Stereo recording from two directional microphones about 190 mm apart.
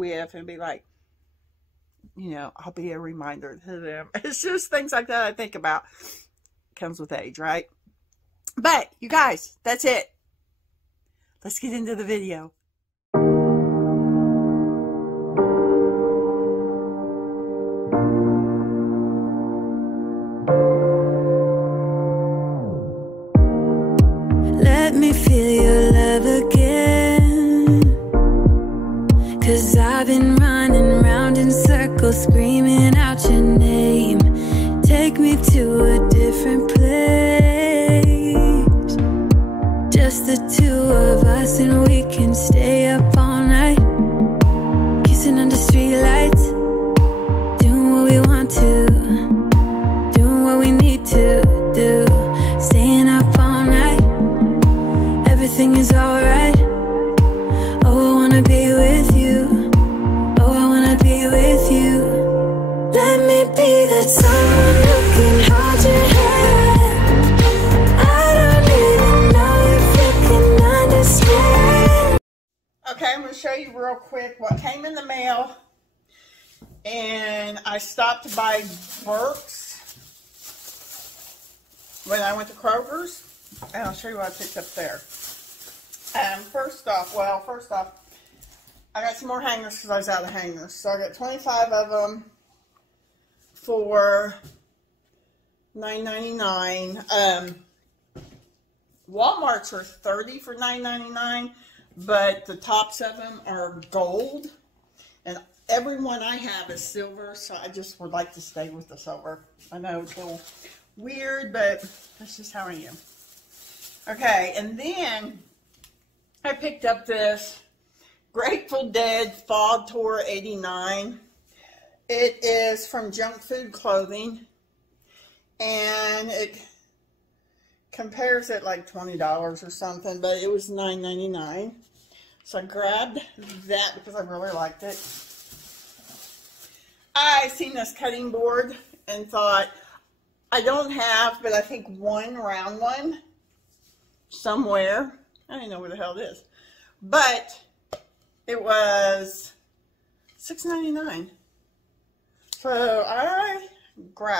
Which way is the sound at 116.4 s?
5° left (ahead or behind).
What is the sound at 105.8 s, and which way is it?
A woman's voice, 35° left (ahead or behind).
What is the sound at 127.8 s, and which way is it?
Speech, 15° left (ahead or behind).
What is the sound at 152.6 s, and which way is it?
Speech, 15° left (ahead or behind).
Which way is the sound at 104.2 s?
15° left (ahead or behind).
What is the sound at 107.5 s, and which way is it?
A woman's voice, 35° left (ahead or behind).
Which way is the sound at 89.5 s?
15° left (ahead or behind).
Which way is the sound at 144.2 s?
5° left (ahead or behind).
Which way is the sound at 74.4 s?
15° right (ahead or behind).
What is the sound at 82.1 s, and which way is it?
Speech, 5° left (ahead or behind).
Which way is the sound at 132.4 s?
25° left (ahead or behind).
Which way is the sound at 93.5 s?
15° left (ahead or behind).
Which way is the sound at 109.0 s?
Centre (ahead or behind).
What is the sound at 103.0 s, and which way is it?
Speech, 55° left (ahead or behind).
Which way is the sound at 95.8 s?
15° left (ahead or behind).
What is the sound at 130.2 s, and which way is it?
Speech, 30° left (ahead or behind).